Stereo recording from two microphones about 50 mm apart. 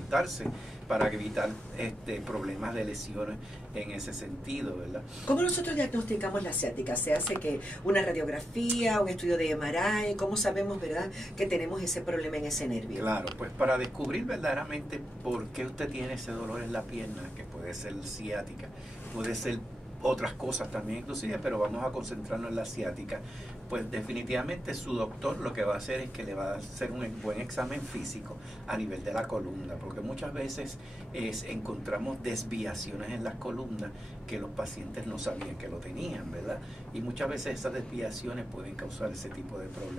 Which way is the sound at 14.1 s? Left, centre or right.
Centre.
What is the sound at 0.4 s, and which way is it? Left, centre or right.
A man's voice, centre.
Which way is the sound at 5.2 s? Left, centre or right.
Left.